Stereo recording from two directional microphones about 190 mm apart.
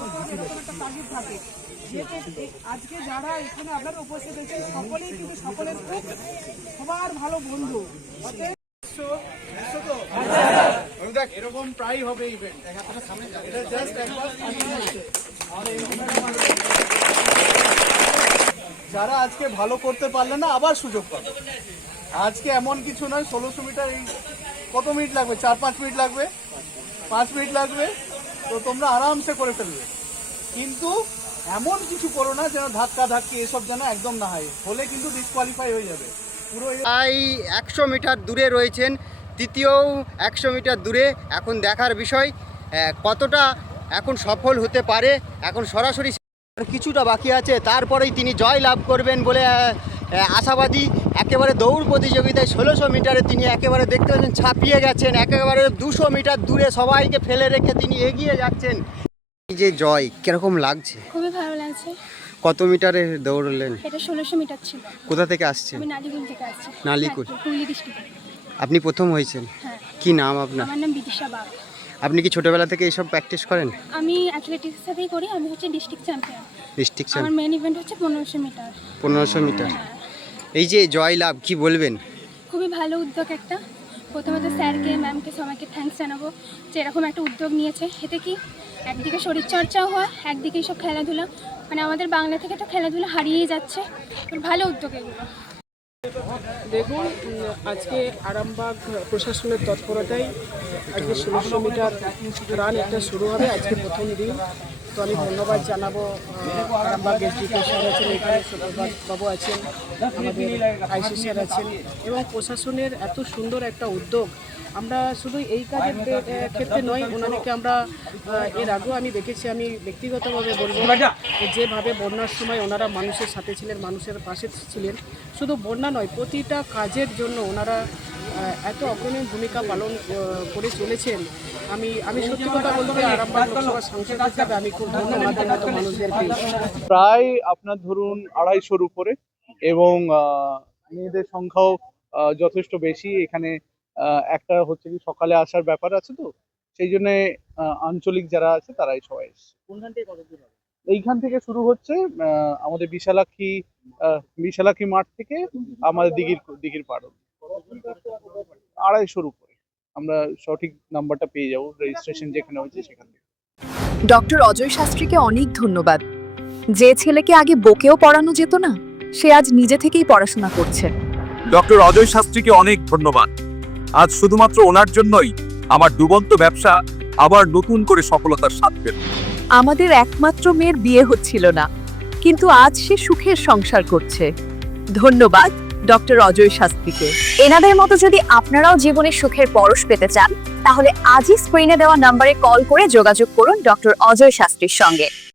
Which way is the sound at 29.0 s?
30° left (ahead or behind).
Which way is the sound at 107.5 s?
15° left (ahead or behind).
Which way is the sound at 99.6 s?
Centre (ahead or behind).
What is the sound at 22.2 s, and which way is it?
Speech, 25° left (ahead or behind).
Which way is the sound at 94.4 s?
Centre (ahead or behind).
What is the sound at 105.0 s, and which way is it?
Speech, 20° right (ahead or behind).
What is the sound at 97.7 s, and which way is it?
A woman's voice, centre (ahead or behind).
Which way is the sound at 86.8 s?
5° right (ahead or behind).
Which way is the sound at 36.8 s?
10° right (ahead or behind).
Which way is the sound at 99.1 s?
10° right (ahead or behind).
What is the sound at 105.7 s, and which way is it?
A woman's voice, centre (ahead or behind).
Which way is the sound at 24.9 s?
25° left (ahead or behind).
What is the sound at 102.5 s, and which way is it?
A woman's voice, 5° right (ahead or behind).